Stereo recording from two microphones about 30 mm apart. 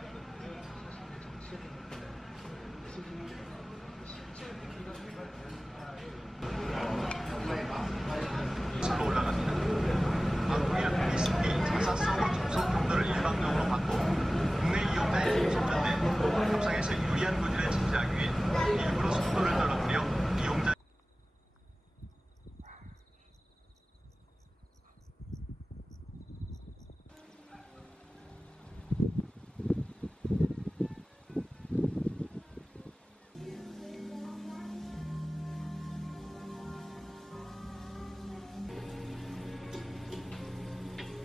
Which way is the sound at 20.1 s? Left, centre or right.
Centre.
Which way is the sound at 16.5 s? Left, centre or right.
Right.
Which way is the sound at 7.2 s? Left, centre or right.
Centre.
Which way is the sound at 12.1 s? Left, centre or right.
Centre.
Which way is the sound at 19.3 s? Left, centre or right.
Centre.